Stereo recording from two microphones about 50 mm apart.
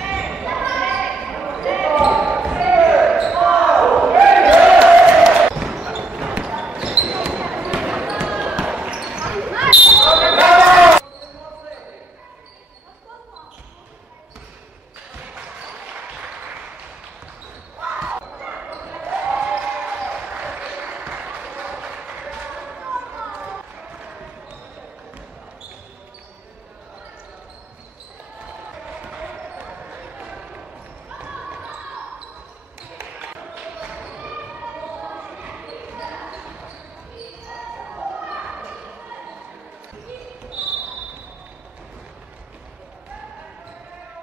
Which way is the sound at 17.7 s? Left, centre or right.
Right.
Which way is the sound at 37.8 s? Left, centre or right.
Centre.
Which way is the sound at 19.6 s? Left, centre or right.
Centre.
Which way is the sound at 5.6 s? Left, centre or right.
Centre.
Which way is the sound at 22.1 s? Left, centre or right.
Centre.